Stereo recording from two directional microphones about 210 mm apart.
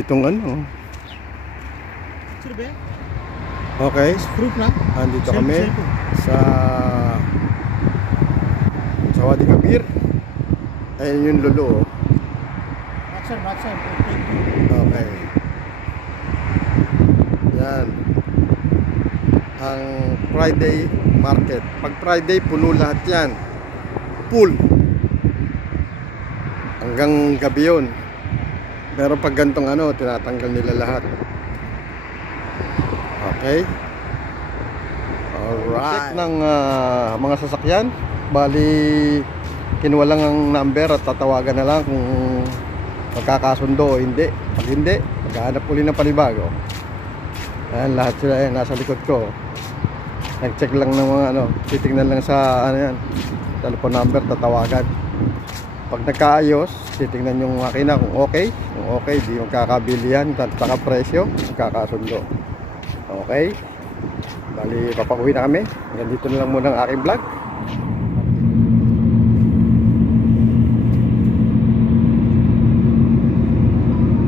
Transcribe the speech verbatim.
Itong ano. Okay. Andito kami sa sa Wadi Kabir. Ayun yung lolo. Okay. Yan. Ang Friday market. Pag Friday puno lahat yan. Full. Hanggang gabi yun. Pero pag gantong ano, tinatanggal nila lahat. Okay. Alright. Check ng uh, mga sasakyan. Bali, kinuha lang ang number at tatawagan na lang kung magkakasundo o hindi. Pag hindi, maghahanap uli ng panibago. Ayan, lahat sila yan, nasa likod ko. Nag-check lang ng mga ano, titignan lang sa ano yan, telephone number, tatawagan. Pag nagkaayos, titignan yung makina kung okay. Kung okay, di magkakabilihan, tataka presyo, magkakasundo. Okay. Bali, papakuwi na kami. Ganito na lang muna ang aking vlog.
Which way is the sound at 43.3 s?
5° left (ahead or behind).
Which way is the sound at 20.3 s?
10° left (ahead or behind).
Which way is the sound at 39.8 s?
10° left (ahead or behind).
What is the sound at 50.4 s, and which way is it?
Speech, 10° left (ahead or behind).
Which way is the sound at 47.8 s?
5° left (ahead or behind).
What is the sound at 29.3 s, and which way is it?
Speech, 5° left (ahead or behind).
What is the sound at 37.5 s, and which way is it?
Speech, 5° left (ahead or behind).